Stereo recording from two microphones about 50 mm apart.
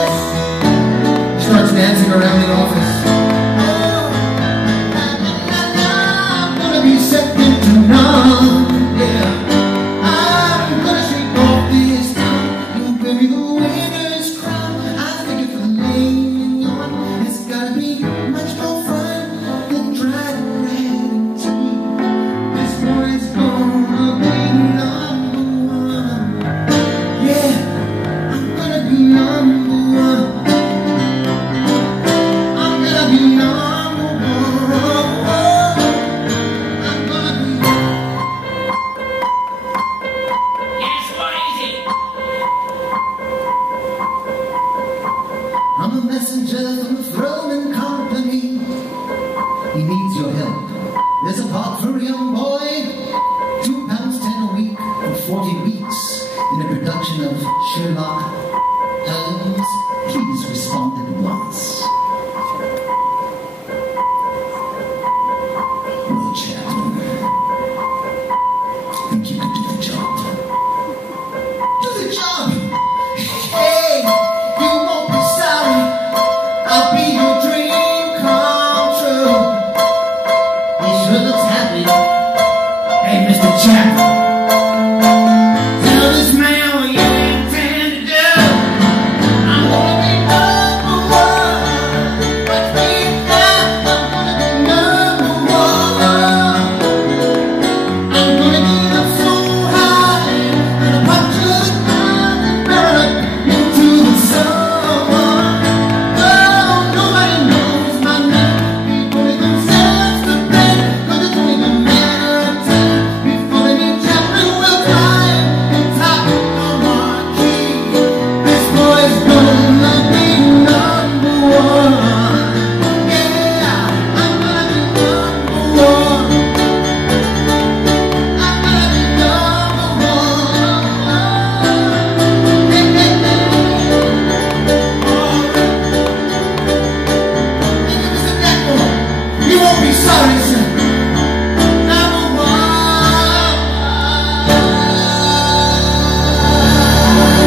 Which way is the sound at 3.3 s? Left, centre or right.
Centre.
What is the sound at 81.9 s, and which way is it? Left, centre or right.
Music, left.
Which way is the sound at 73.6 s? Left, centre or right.
Left.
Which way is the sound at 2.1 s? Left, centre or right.
Centre.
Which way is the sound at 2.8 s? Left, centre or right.
Left.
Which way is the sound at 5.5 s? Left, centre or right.
Centre.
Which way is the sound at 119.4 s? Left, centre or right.
Left.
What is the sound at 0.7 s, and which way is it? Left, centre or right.
Music, left.